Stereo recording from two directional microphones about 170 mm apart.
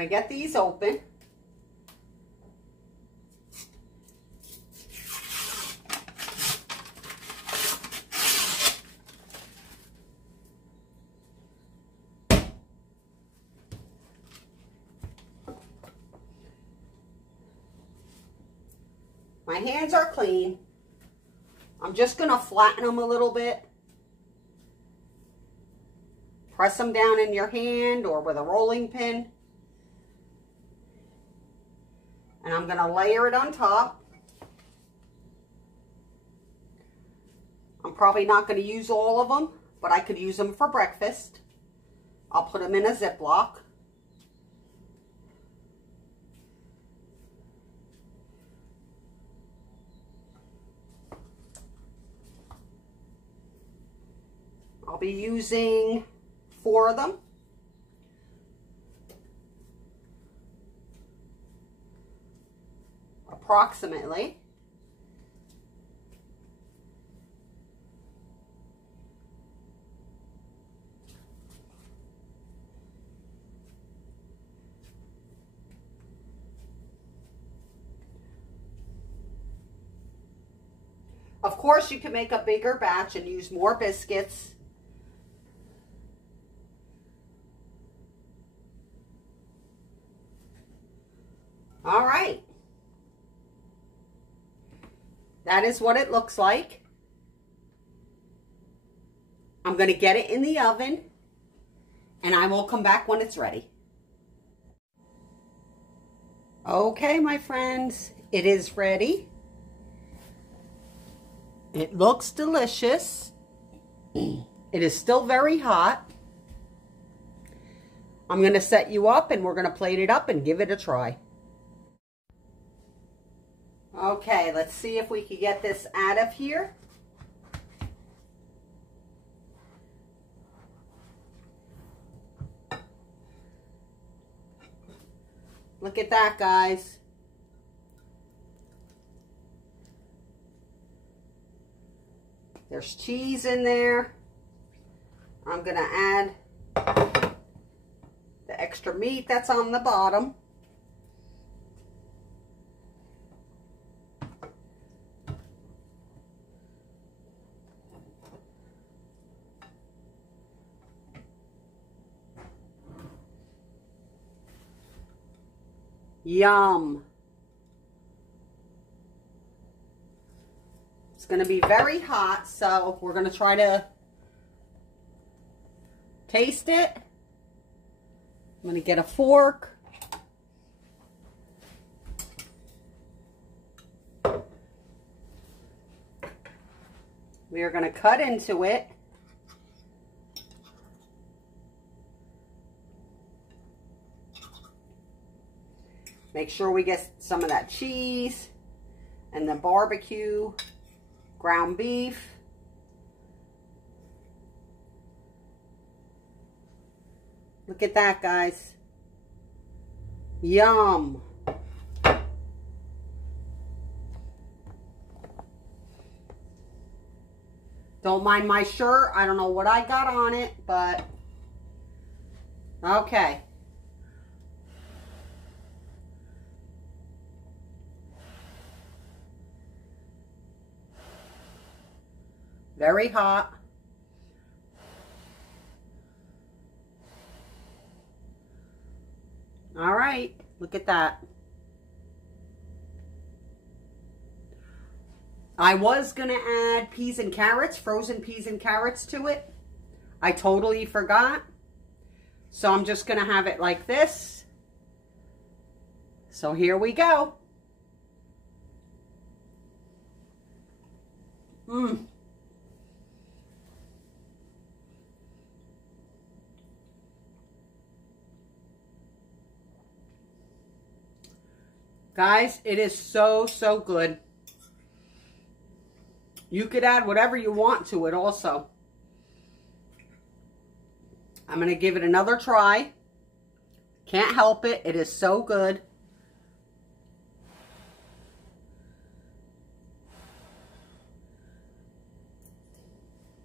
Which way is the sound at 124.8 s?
10° left (ahead or behind).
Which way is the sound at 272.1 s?
10° right (ahead or behind).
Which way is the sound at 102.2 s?
35° left (ahead or behind).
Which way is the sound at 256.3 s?
Centre (ahead or behind).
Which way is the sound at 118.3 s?
5° right (ahead or behind).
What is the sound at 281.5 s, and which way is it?
Speech, 10° right (ahead or behind).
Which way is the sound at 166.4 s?
10° left (ahead or behind).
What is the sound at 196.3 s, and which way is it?
Speech, 10° left (ahead or behind).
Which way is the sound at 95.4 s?
10° left (ahead or behind).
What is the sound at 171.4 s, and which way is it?
Speech, 15° left (ahead or behind).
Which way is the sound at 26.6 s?
15° left (ahead or behind).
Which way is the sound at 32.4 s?
5° left (ahead or behind).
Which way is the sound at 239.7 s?
Centre (ahead or behind).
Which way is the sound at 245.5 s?
5° right (ahead or behind).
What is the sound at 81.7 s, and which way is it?
Speech, 5° left (ahead or behind).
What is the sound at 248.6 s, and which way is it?
Speech, 10° right (ahead or behind).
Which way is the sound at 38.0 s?
10° left (ahead or behind).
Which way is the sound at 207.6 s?
15° left (ahead or behind).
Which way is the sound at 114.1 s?
5° right (ahead or behind).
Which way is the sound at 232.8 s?
Centre (ahead or behind).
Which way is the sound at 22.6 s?
15° left (ahead or behind).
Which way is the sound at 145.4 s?
10° left (ahead or behind).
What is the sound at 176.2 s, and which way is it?
Speech, 30° left (ahead or behind).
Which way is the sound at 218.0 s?
10° right (ahead or behind).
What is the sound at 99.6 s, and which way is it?
Speech, 10° left (ahead or behind).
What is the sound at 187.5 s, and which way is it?
Speech, 10° left (ahead or behind).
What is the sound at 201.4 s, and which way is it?
Speech, 10° left (ahead or behind).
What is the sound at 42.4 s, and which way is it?
Speech, 10° left (ahead or behind).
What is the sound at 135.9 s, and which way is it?
Speech, 20° left (ahead or behind).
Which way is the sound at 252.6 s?
10° right (ahead or behind).